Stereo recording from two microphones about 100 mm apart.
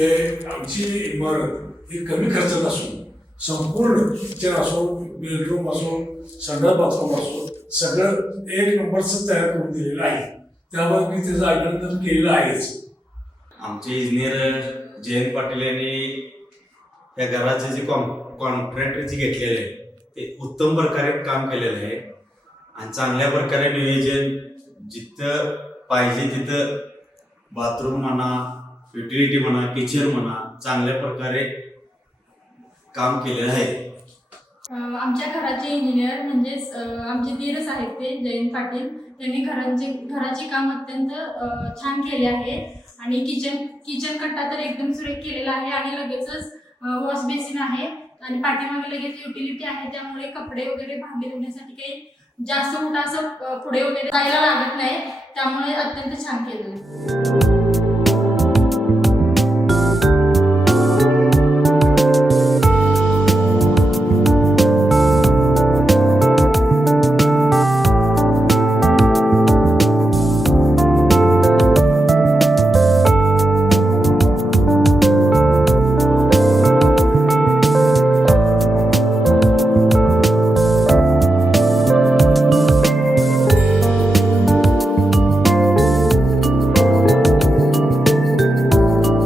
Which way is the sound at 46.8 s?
10° left (ahead or behind).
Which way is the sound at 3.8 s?
20° right (ahead or behind).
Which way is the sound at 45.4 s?
5° left (ahead or behind).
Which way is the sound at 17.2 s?
5° right (ahead or behind).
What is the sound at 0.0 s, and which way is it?
A man's voice, 15° right (ahead or behind).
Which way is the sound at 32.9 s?
5° right (ahead or behind).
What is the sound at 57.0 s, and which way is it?
Music, centre (ahead or behind).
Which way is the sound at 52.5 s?
5° left (ahead or behind).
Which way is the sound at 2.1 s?
10° right (ahead or behind).